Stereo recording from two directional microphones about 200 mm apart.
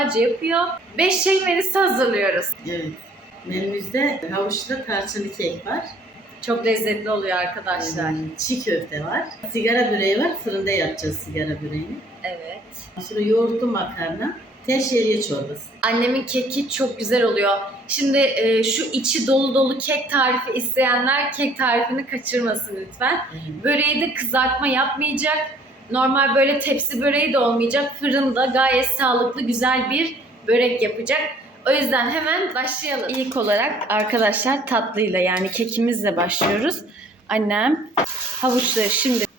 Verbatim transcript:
yapıyor. Beş çayı menüsü hazırlıyoruz. Evet. Menümüzde havuçlu tarçınlı kek var. Çok lezzetli oluyor arkadaşlar. Hmm, çiğ köfte var. Sigara böreği var. Fırında yapacağız sigara böreğini. Evet. Sonra yoğurtlu makarna. Teşhiriye çorbası. Annemin keki çok güzel oluyor. Şimdi e, şu içi dolu dolu kek tarifi isteyenler kek tarifini kaçırmasın lütfen. Hmm. Böreği de kızartma yapmayacak. Normal böyle tepsi böreği de olmayacak. Fırında gayet sağlıklı güzel bir börek yapacak. O yüzden hemen başlayalım. İlk olarak arkadaşlar tatlıyla yani kekimizle başlıyoruz. Annem havuçları şimdi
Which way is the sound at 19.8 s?
10° right (ahead or behind).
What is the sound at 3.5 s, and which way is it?
Speech, 15° left (ahead or behind).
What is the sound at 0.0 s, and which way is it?
A woman's voice, 5° right (ahead or behind).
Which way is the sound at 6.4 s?
5° right (ahead or behind).